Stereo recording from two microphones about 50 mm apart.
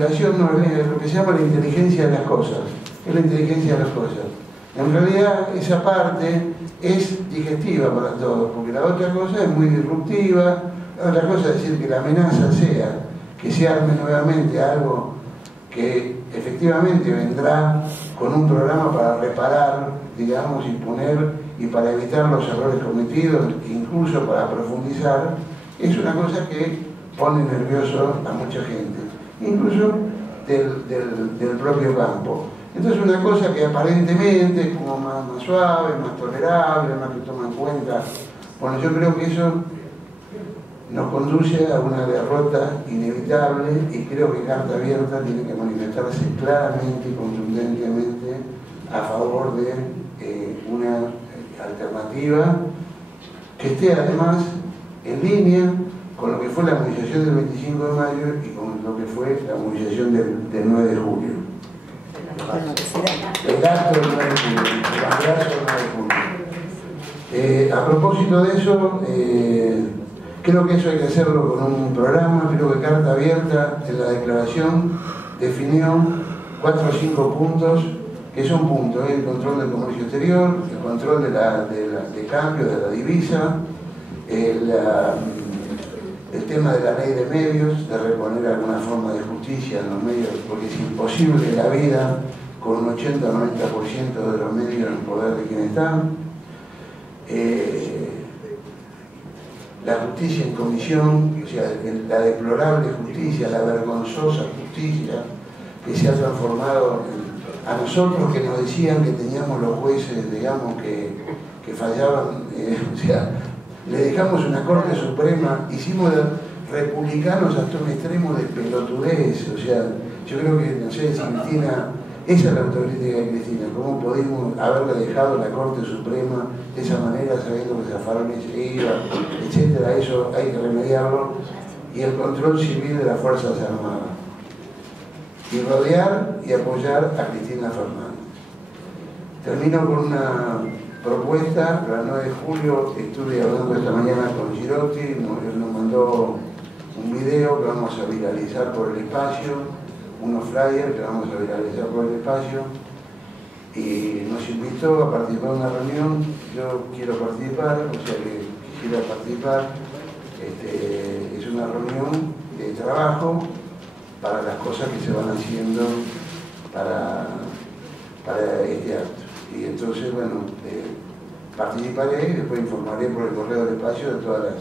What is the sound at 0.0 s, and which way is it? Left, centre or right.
A man's voice, centre.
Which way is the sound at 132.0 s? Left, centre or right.
Centre.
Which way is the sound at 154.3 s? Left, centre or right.
Centre.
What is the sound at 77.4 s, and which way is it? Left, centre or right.
A man's voice, centre.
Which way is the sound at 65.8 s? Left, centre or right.
Right.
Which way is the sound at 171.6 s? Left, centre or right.
Centre.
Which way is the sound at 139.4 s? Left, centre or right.
Centre.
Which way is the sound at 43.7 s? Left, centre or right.
Centre.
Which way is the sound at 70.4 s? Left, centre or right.
Centre.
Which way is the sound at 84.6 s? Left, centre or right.
Centre.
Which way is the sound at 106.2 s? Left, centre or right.
Centre.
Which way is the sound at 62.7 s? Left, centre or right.
Centre.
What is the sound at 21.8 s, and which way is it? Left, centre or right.
A man's voice, centre.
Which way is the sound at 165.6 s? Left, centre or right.
Centre.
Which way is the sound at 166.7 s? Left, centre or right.
Centre.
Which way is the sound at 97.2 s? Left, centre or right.
Centre.